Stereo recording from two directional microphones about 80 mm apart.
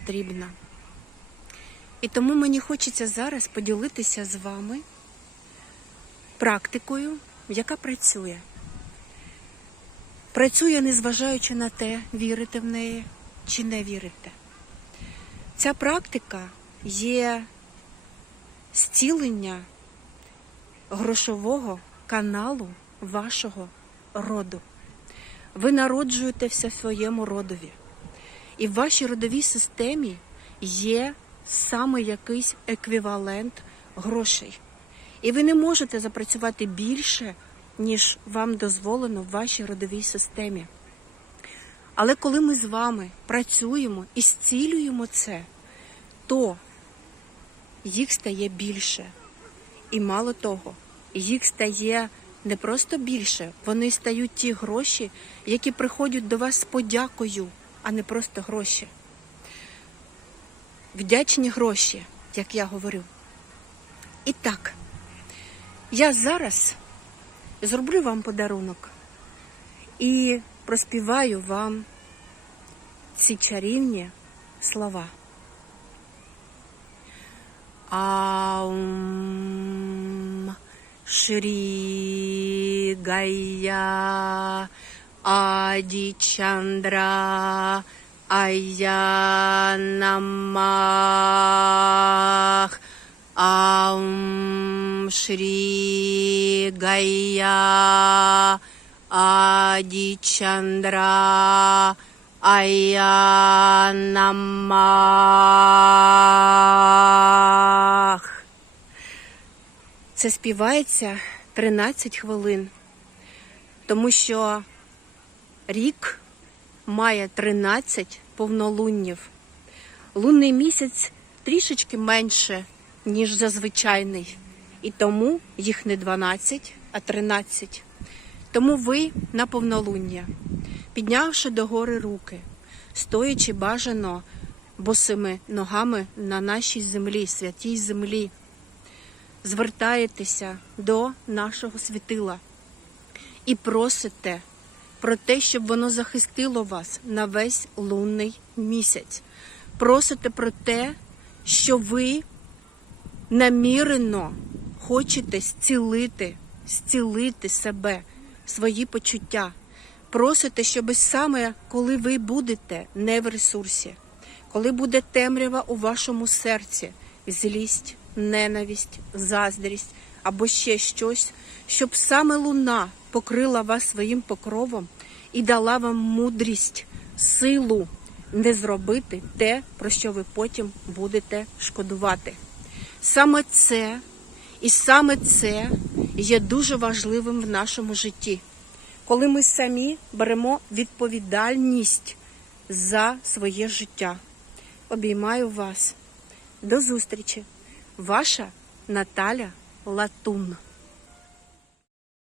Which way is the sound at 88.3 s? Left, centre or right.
Centre.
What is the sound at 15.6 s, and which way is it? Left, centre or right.
Speech, centre.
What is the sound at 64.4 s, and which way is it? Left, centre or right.
Speech, centre.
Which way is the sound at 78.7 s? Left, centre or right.
Left.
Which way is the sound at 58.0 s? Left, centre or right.
Centre.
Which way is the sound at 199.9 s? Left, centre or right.
Centre.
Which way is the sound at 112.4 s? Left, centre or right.
Centre.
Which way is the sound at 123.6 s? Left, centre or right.
Centre.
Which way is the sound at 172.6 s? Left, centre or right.
Centre.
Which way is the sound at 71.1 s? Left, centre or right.
Left.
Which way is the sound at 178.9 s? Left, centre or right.
Centre.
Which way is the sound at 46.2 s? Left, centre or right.
Centre.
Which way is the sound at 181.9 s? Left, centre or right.
Centre.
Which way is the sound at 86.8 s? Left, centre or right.
Centre.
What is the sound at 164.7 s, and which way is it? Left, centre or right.
Speech, centre.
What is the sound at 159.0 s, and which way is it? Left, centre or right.
Speech, centre.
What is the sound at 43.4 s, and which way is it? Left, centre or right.
Speech, centre.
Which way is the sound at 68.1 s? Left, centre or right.
Left.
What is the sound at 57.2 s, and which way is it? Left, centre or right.
Speech, centre.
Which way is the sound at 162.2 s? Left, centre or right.
Centre.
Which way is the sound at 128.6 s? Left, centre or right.
Left.